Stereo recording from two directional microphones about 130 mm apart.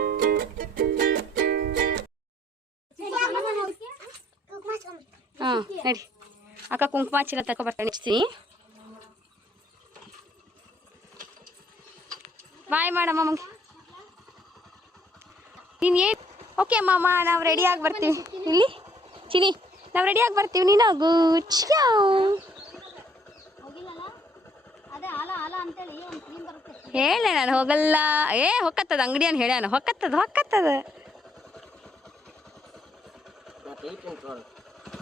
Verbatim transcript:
ನಡಿ ಅಕ್ಕ ಕುಂಕುಮ ಚೀಲ ತಕೊ ಬರ್ತಾನೆ ಇಡ್ತೀನಿ. ಬಾಯ್ ಮಾಡಮ್ಮ ಮಂಗ್ ನೀನು ಏನು ಓಕೆ ಮಾಮ ನಾವು ರೆಡಿಯಾಗಿ ಬರ್ತೀವಿ. ಇಲ್ಲಿ ಚಿನಿ ನಾವು ರೆಡಿಯಾಗಿ ಬರ್ತೀವಿ, ನೀನು ಹೋಗು. ಹೇಳೆ ನಾನು ಹೋಗಲ್ಲ. ಏ ಹೊಕ್ಕತ್ತದ ಅಂಗಡಿಯನ್ನು ಹೇಳ್ಯಾನ, ಹೊಕ್ಕತ್ತದ ಹೊಕ್ಕತ್ತದ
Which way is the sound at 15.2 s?
10° right (ahead or behind).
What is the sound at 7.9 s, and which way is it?
Speech, 35° right (ahead or behind).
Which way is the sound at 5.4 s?
35° right (ahead or behind).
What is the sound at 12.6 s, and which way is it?
Speech, 10° right (ahead or behind).